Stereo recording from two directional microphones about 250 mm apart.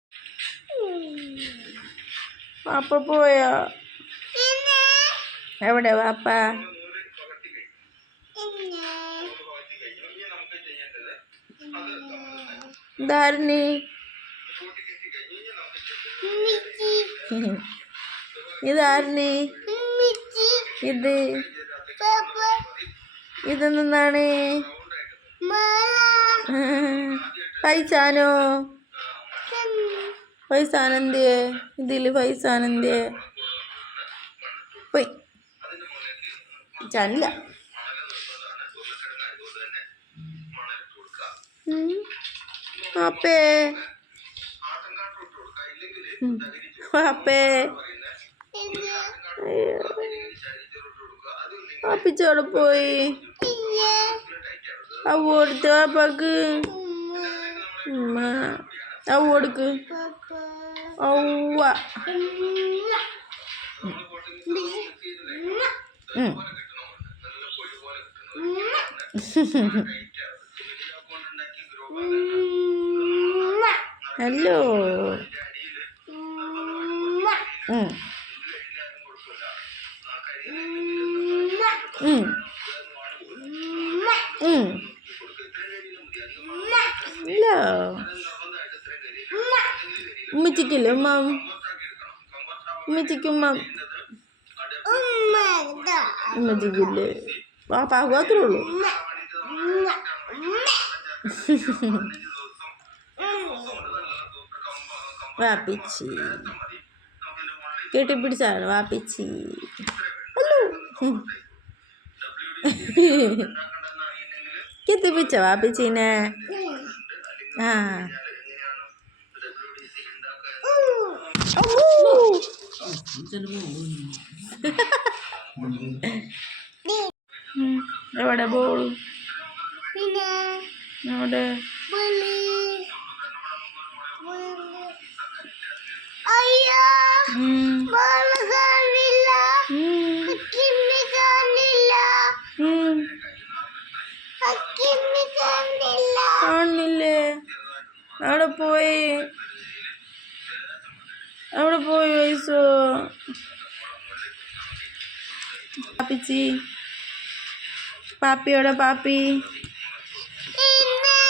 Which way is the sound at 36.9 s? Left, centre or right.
Centre.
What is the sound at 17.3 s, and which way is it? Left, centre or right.
Speech, centre.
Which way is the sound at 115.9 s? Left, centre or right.
Centre.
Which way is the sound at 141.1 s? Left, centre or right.
Centre.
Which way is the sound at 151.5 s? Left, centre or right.
Centre.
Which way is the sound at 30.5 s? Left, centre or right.
Centre.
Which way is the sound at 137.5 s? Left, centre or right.
Right.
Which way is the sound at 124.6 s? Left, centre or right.
Centre.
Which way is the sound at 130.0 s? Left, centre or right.
Centre.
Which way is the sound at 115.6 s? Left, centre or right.
Right.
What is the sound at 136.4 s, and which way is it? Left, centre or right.
Child singing, centre.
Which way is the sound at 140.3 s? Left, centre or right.
Centre.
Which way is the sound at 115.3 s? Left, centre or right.
Centre.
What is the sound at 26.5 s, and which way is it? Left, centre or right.
A woman's voice, centre.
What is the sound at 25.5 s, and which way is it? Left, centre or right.
Baby cry, left.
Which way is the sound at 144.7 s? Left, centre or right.
Centre.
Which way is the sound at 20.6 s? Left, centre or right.
Centre.